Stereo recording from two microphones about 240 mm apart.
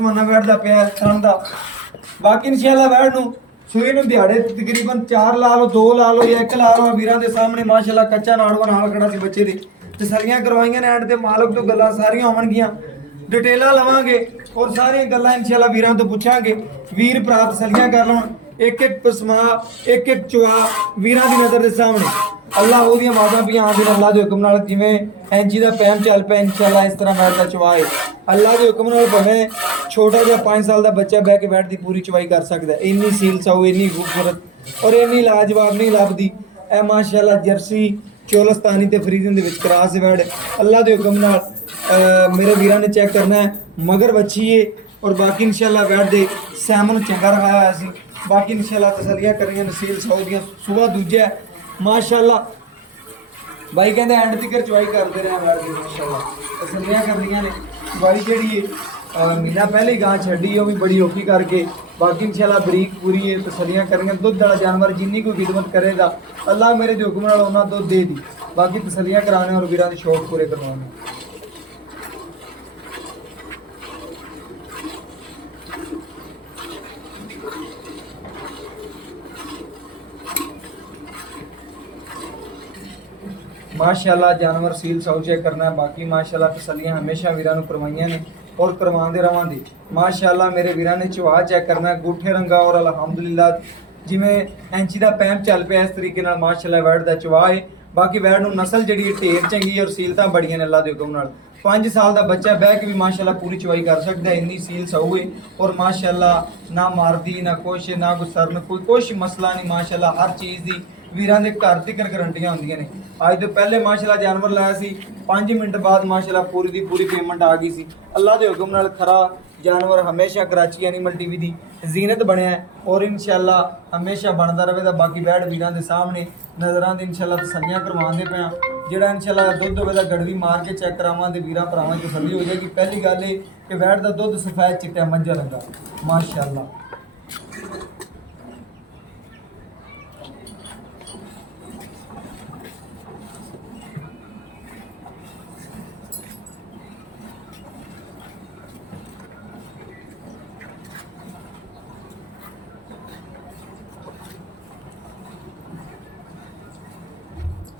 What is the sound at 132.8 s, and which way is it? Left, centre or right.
Speech, right.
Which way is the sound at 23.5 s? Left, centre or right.
Right.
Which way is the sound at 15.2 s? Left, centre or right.
Right.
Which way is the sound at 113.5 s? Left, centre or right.
Centre.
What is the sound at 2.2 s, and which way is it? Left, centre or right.
Speech, right.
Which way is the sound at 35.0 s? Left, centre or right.
Right.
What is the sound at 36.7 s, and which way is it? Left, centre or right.
A man's voice, right.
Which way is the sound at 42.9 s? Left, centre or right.
Right.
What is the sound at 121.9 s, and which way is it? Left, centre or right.
A man's voice, centre.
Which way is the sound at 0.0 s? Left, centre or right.
Right.